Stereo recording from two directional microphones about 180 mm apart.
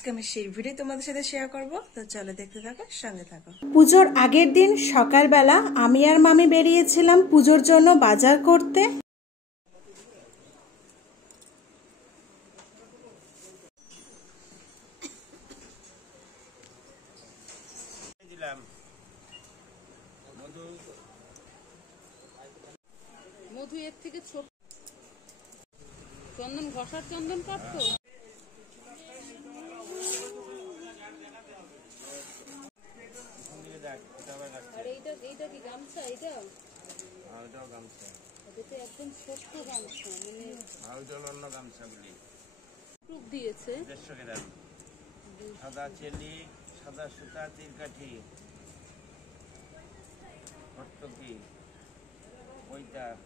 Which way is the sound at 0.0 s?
Centre (ahead or behind).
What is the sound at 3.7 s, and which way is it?
A woman's voice, 35° left (ahead or behind).